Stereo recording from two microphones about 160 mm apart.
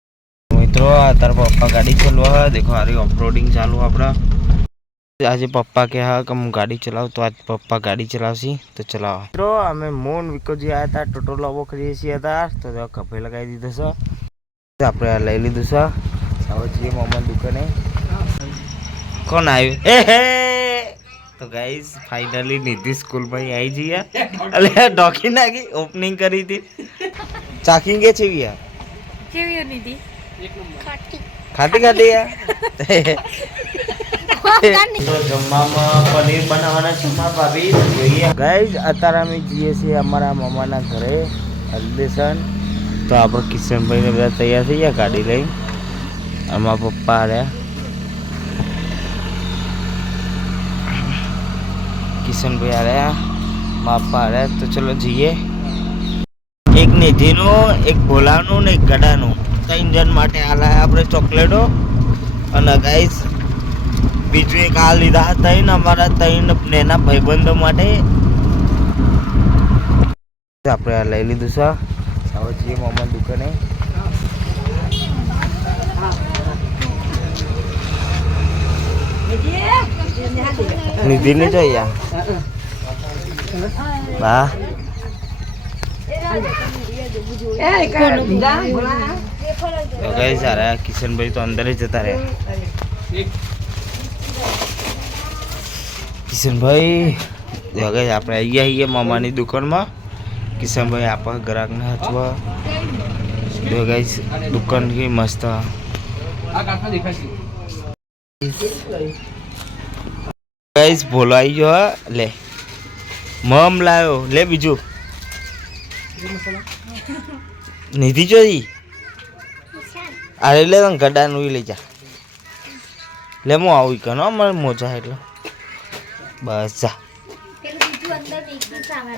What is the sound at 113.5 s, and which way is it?
Speech, centre (ahead or behind).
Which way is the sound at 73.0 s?
5° left (ahead or behind).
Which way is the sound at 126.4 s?
Centre (ahead or behind).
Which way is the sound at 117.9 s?
Centre (ahead or behind).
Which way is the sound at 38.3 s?
15° right (ahead or behind).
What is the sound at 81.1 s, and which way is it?
Speech, 5° left (ahead or behind).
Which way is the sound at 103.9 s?
10° right (ahead or behind).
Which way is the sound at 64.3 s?
20° left (ahead or behind).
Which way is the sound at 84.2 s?
Centre (ahead or behind).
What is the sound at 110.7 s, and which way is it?
Speech, 5° right (ahead or behind).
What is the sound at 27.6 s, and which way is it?
A man's voice, 20° left (ahead or behind).